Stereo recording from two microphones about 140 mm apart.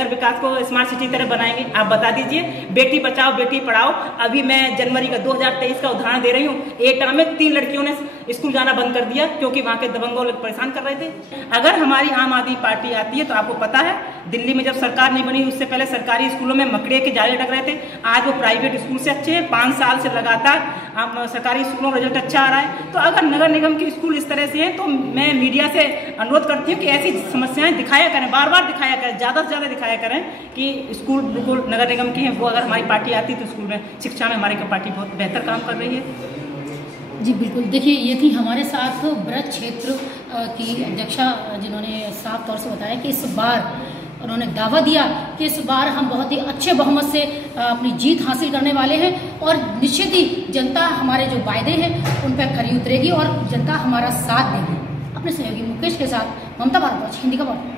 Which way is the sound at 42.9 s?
15° right (ahead or behind).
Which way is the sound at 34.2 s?
20° right (ahead or behind).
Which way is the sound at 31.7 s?
20° right (ahead or behind).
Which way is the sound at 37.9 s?
10° right (ahead or behind).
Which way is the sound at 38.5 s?
10° right (ahead or behind).